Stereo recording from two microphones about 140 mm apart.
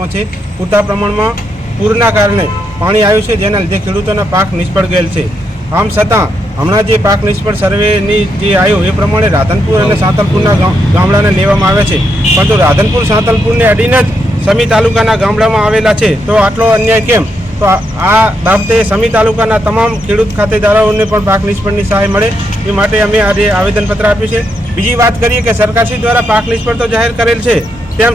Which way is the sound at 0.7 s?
15° right (ahead or behind).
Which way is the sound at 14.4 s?
5° right (ahead or behind).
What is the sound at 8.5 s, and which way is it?
Speech, 15° right (ahead or behind).